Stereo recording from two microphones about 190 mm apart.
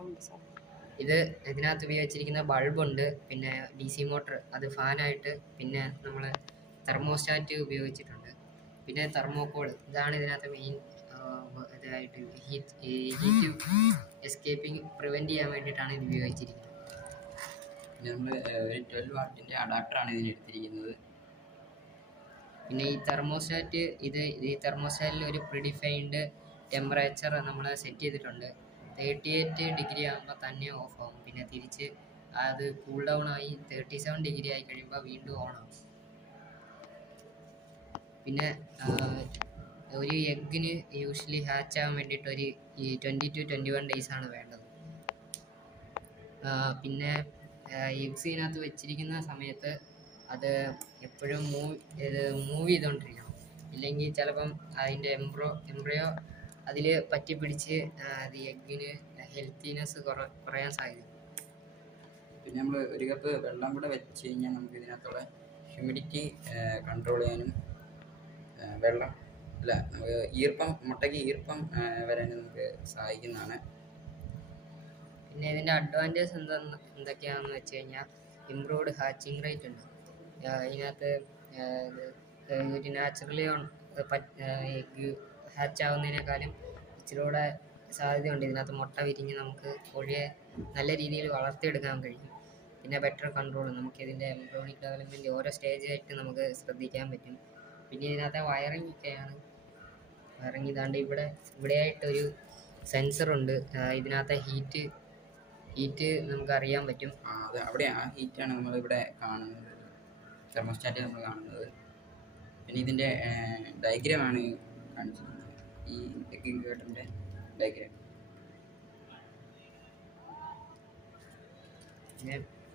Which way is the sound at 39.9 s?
55° right (ahead or behind).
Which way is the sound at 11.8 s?
90° right.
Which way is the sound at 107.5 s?
45° right (ahead or behind).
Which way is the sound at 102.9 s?
55° right (ahead or behind).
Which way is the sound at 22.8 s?
50° right (ahead or behind).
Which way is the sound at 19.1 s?
50° right (ahead or behind).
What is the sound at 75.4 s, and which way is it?
Speech, 70° right (ahead or behind).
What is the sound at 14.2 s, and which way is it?
Speech, 80° right.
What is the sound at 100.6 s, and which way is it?
Speech, 60° right (ahead or behind).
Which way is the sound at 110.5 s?
50° right (ahead or behind).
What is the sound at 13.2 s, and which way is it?
Music, 25° right (ahead or behind).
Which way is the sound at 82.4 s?
50° right (ahead or behind).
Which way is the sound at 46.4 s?
55° right (ahead or behind).